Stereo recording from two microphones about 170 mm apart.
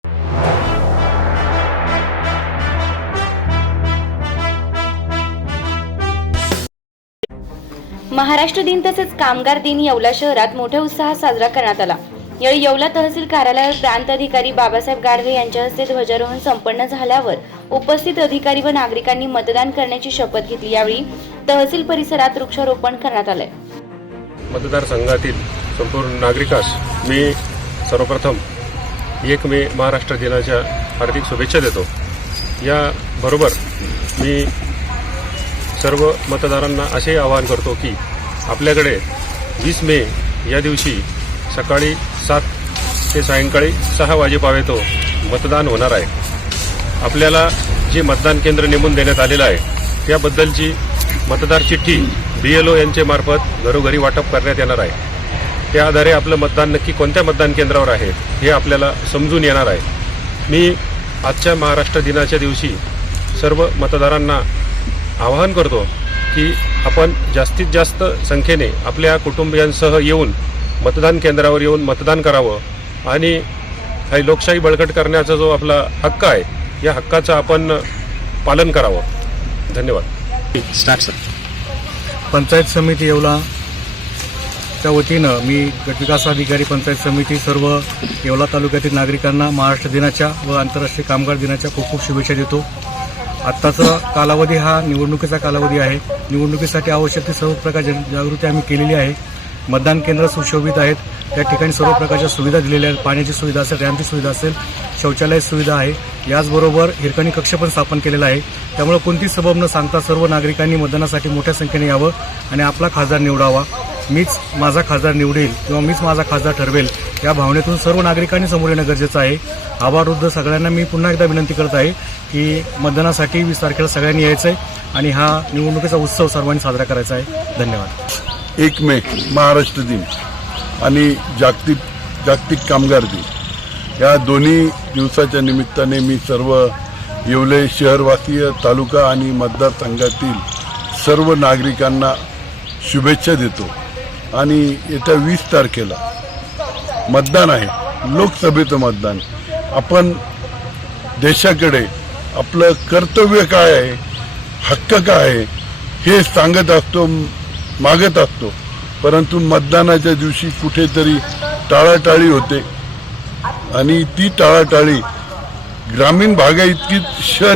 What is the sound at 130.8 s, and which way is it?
Speech, 10° right (ahead or behind).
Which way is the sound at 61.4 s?
Centre (ahead or behind).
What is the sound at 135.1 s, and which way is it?
Speech, 15° right (ahead or behind).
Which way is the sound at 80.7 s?
45° left (ahead or behind).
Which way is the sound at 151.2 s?
10° right (ahead or behind).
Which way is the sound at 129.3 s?
10° right (ahead or behind).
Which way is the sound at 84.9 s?
15° right (ahead or behind).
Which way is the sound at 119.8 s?
15° right (ahead or behind).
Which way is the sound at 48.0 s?
Centre (ahead or behind).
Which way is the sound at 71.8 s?
Centre (ahead or behind).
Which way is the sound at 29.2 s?
Centre (ahead or behind).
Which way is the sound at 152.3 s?
15° right (ahead or behind).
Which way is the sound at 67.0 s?
Centre (ahead or behind).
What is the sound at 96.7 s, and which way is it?
Speech, 15° right (ahead or behind).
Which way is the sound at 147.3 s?
10° right (ahead or behind).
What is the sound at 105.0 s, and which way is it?
Speech, 15° right (ahead or behind).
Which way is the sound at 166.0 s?
5° right (ahead or behind).